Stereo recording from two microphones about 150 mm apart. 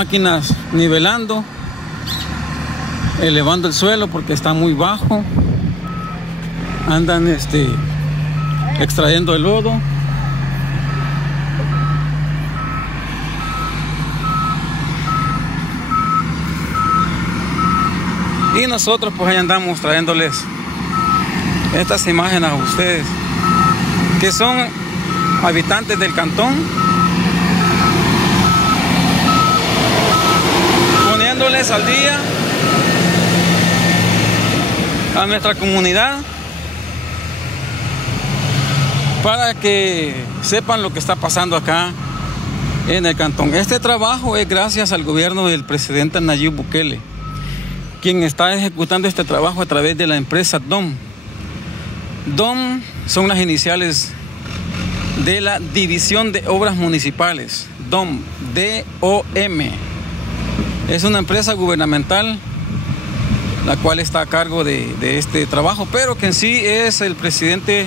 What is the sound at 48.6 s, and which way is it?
Speech, 20° left (ahead or behind).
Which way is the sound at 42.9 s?
15° left (ahead or behind).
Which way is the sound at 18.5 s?
20° right (ahead or behind).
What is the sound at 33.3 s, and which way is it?
Vehicle, 40° left (ahead or behind).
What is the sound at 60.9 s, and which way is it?
Speech, 20° left (ahead or behind).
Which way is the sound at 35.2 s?
15° right (ahead or behind).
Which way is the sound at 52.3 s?
20° left (ahead or behind).